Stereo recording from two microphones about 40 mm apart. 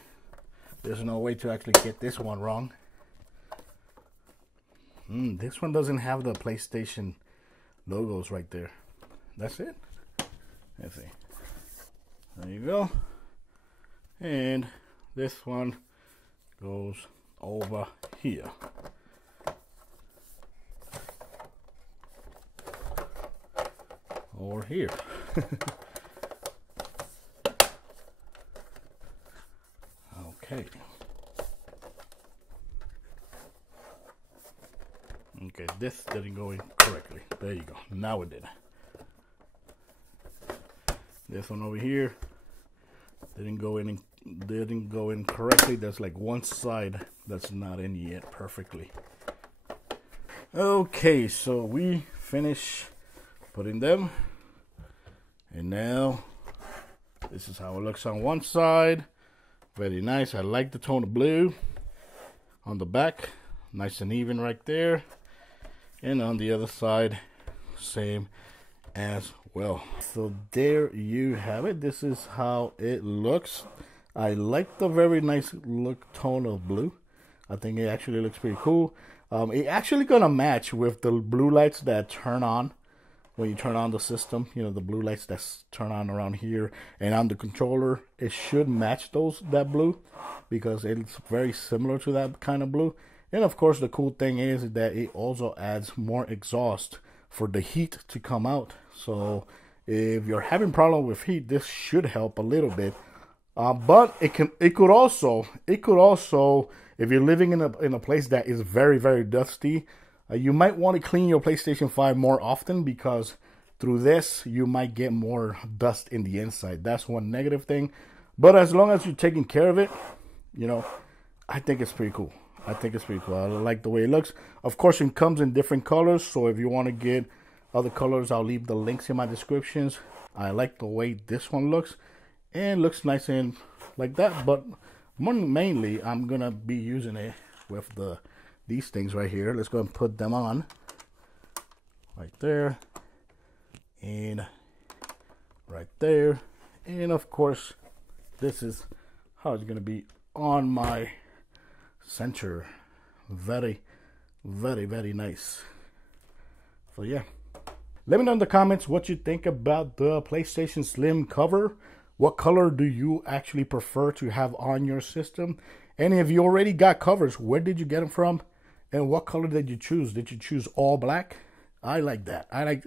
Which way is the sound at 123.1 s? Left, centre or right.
Right.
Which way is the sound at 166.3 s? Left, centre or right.
Right.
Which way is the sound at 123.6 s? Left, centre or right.
Centre.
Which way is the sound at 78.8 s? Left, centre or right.
Right.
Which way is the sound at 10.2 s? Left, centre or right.
Right.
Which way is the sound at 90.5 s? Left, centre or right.
Right.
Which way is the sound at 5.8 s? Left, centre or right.
Right.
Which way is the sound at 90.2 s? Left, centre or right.
Right.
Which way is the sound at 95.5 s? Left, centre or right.
Centre.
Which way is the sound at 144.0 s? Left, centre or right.
Centre.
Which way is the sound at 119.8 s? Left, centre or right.
Right.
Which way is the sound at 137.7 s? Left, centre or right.
Right.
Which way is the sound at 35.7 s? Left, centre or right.
Centre.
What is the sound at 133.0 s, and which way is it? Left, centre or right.
Speech, centre.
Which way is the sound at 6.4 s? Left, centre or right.
Right.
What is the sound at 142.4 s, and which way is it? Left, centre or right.
Speech, centre.